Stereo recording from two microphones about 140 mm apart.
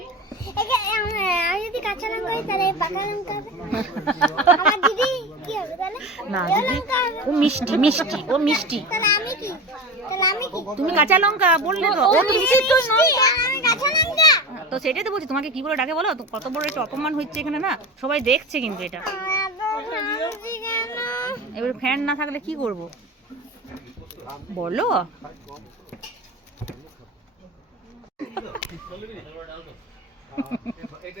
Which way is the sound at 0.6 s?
20° left (ahead or behind).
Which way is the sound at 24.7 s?
Centre (ahead or behind).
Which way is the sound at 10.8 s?
15° right (ahead or behind).